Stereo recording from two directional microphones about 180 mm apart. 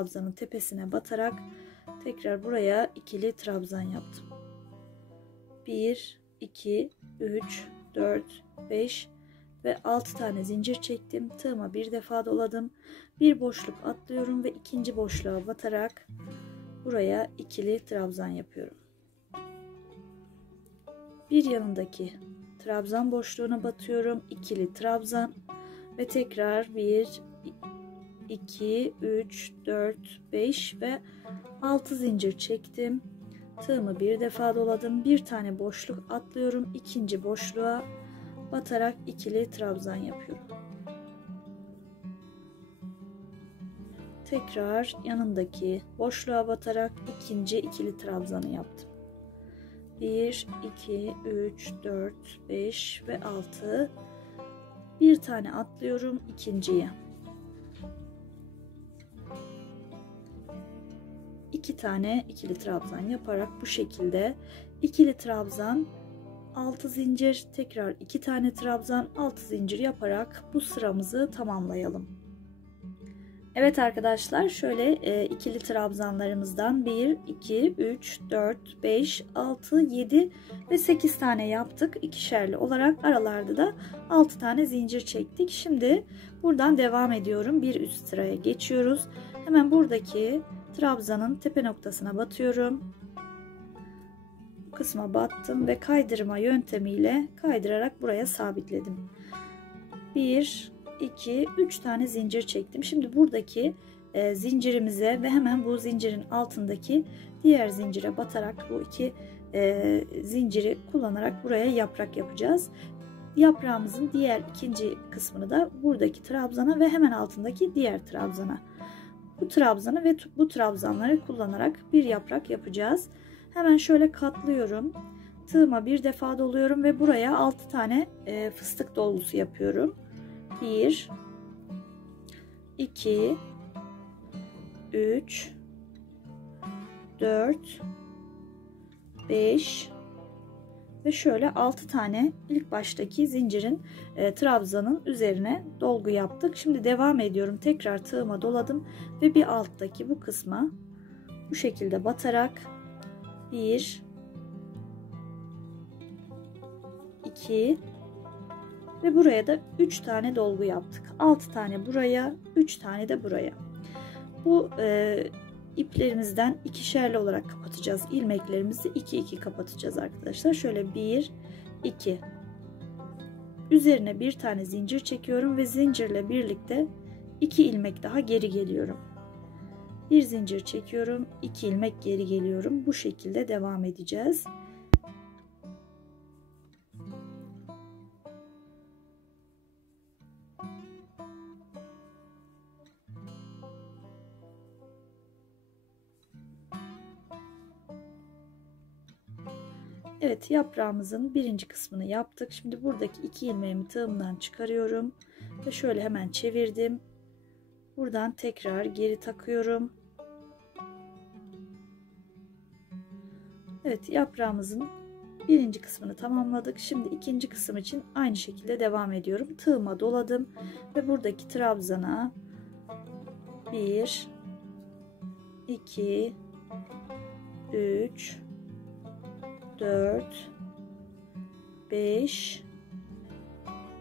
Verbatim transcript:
trabzanın tepesine batarak tekrar buraya ikili trabzan yaptım. bir, iki, üç, dört, beş ve altı tane zincir çektim. Tığıma bir defa doladım. Bir boşluk atlıyorum ve ikinci boşluğa batarak buraya ikili trabzan yapıyorum. Bir yanındaki trabzan boşluğuna batıyorum. İkili trabzan ve tekrar bir, iki, üç, dört, beş ve altı zincir çektim. Tığımı bir defa doladım. Bir tane boşluk atlıyorum. İkinci boşluğa batarak ikili trabzan yapıyorum. Tekrar yanındaki boşluğa batarak ikinci ikili trabzanı yaptım. bir, iki, üç, dört, beş ve altı. Bir tane atlıyorum ikinciye. iki tane ikili trabzan yaparak bu şekilde ikili trabzan, altı zincir, tekrar iki tane trabzan, altı zincir yaparak bu sıramızı tamamlayalım. Evet arkadaşlar, şöyle e, ikili trabzanlarımızdan bir, iki, üç, dört, beş, altı, yedi ve sekiz tane yaptık. İkişerli olarak aralarda da altı tane zincir çektik. Şimdi buradan devam ediyorum. Bir üst sıraya geçiyoruz. Hemen buradaki trabzanın tepe noktasına batıyorum. Bu kısma battım ve kaydırma yöntemiyle kaydırarak buraya sabitledim. bir, iki, üç tane zincir çektim. Şimdi buradaki e, zincirimize ve hemen bu zincirin altındaki diğer zincire batarak bu iki e, zinciri kullanarak buraya yaprak yapacağız. Yaprağımızın diğer ikinci kısmını da buradaki trabzana ve hemen altındaki diğer trabzana, bu trabzanı ve bu trabzanları kullanarak bir yaprak yapacağız. Hemen şöyle katlıyorum. Tığıma bir defa doluyorum ve buraya altı tane e, fıstık dolusu yapıyorum. bir, iki, üç, dört, beş ve şöyle altı tane ilk baştaki zincirin e, trabzanın üzerine dolgu yaptık. Şimdi devam ediyorum. Tekrar tığıma doladım ve bir alttaki bu kısma bu şekilde batarak bir, iki ve buraya da üç tane dolgu yaptık. altı tane buraya, üç tane de buraya. Bu e, iplerimizden ikişerli olarak kapatacağız. İlmeklerimizi iki iki kapatacağız arkadaşlar. Şöyle bir, iki. Üzerine bir tane zincir çekiyorum ve zincirle birlikte iki ilmek daha geri geliyorum. Bir zincir çekiyorum, iki ilmek geri geliyorum. Bu şekilde devam edeceğiz. Evet, yaprağımızın birinci kısmını yaptık. Şimdi buradaki iki ilmeğimi tığımdan çıkarıyorum ve şöyle hemen çevirdim. Buradan tekrar geri takıyorum. Evet, yaprağımızın birinci kısmını tamamladık. Şimdi ikinci kısım için aynı şekilde devam ediyorum. Tığıma doladım ve buradaki trabzana bir, iki, üç, dört, beş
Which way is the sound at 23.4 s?
40° left (ahead or behind).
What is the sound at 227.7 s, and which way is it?
Speech, 35° left (ahead or behind).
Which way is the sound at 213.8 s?
30° left (ahead or behind).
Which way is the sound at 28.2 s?
35° left (ahead or behind).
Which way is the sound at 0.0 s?
40° left (ahead or behind).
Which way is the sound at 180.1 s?
35° left (ahead or behind).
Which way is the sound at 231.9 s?
35° left (ahead or behind).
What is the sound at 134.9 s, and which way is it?
A woman's voice, 35° left (ahead or behind).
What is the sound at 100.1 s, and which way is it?
Speech, 35° left (ahead or behind).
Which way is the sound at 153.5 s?
35° left (ahead or behind).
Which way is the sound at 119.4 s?
35° left (ahead or behind).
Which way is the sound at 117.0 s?
35° left (ahead or behind).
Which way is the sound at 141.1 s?
35° left (ahead or behind).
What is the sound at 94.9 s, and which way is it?
Speech, 40° left (ahead or behind).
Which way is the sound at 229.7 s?
40° left (ahead or behind).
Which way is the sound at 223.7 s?
35° left (ahead or behind).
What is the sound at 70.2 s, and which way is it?
Speech, 35° left (ahead or behind).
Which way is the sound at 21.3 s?
40° left (ahead or behind).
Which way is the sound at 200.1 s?
30° left (ahead or behind).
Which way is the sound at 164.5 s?
35° left (ahead or behind).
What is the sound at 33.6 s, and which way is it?
Speech, 40° left (ahead or behind).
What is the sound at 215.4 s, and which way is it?
Speech, 20° left (ahead or behind).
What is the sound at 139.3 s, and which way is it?
A woman's voice, 35° left (ahead or behind).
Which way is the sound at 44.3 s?
40° left (ahead or behind).